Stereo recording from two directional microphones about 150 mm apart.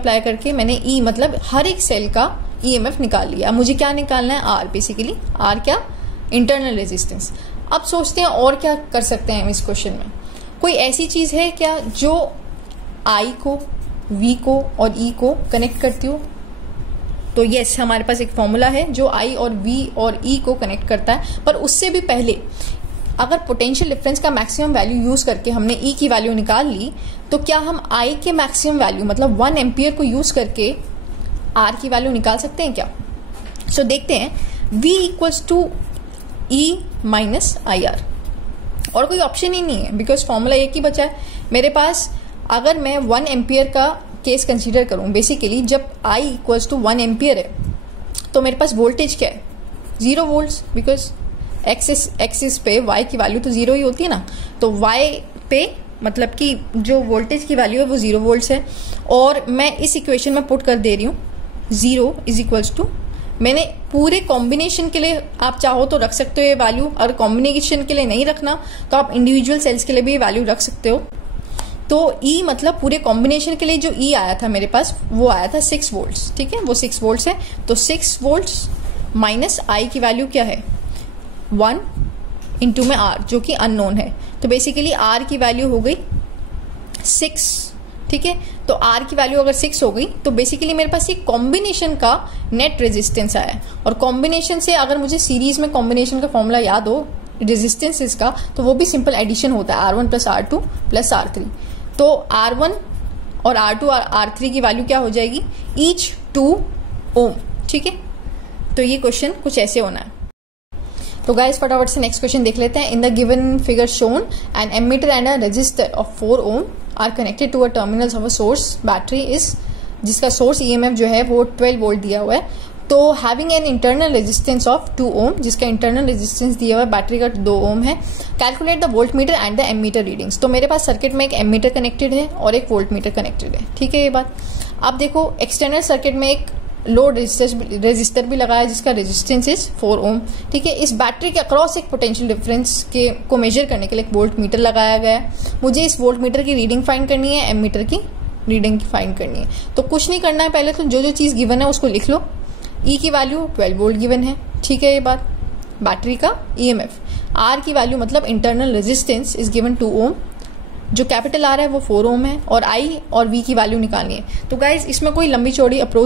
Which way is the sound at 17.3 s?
50° right (ahead or behind).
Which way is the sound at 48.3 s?
35° right (ahead or behind).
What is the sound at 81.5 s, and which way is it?
Speech, 30° right (ahead or behind).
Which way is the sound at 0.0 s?
40° right (ahead or behind).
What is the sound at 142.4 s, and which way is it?
A woman's voice, 35° right (ahead or behind).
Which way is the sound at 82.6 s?
45° right (ahead or behind).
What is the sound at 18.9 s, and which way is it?
A woman's voice, 35° right (ahead or behind).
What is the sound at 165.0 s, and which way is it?
A woman's voice, 40° right (ahead or behind).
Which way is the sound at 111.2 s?
30° right (ahead or behind).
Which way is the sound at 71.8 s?
40° right (ahead or behind).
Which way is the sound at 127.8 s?
35° right (ahead or behind).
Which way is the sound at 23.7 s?
30° right (ahead or behind).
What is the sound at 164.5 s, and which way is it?
A woman's voice, 70° right (ahead or behind).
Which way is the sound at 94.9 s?
30° right (ahead or behind).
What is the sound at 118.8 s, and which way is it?
A woman's voice, 35° right (ahead or behind).